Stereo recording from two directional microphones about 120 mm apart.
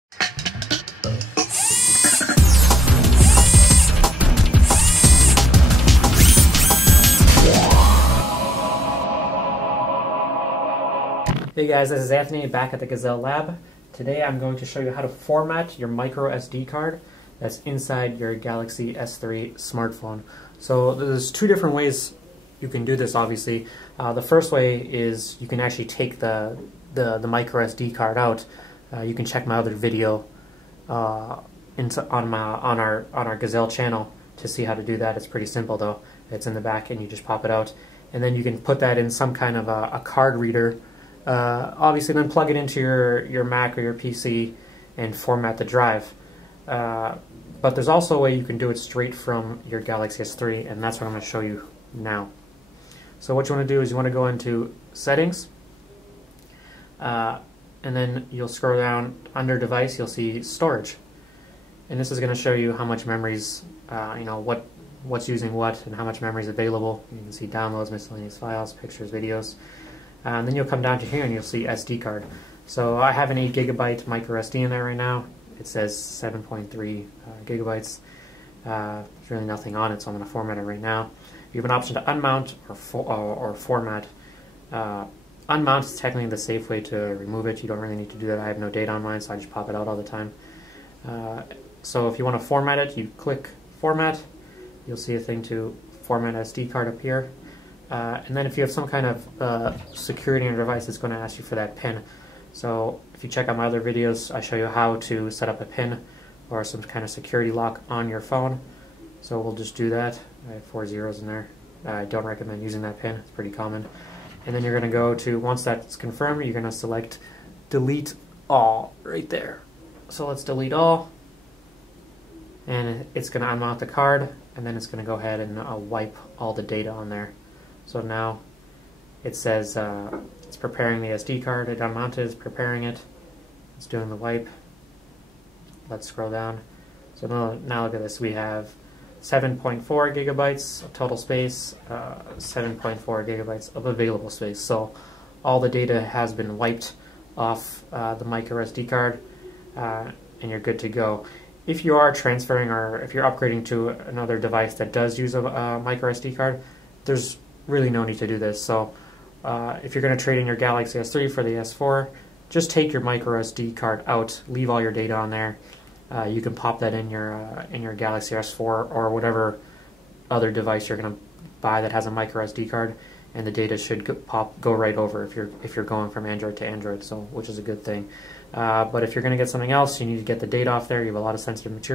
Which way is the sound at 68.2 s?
25° left (ahead or behind).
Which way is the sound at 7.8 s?
Centre (ahead or behind).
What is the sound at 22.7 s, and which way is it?
Speech, 35° left (ahead or behind).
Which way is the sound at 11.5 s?
30° left (ahead or behind).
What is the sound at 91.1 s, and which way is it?
Speech, 25° left (ahead or behind).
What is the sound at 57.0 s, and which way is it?
Speech, 25° left (ahead or behind).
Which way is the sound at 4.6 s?
Centre (ahead or behind).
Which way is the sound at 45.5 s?
30° left (ahead or behind).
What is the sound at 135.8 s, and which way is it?
Speech, 25° left (ahead or behind).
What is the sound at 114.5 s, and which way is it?
Speech, 25° left (ahead or behind).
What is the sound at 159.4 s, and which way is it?
Speech, 25° left (ahead or behind).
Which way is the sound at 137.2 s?
25° left (ahead or behind).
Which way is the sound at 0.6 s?
Centre (ahead or behind).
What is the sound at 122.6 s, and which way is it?
Speech, 25° left (ahead or behind).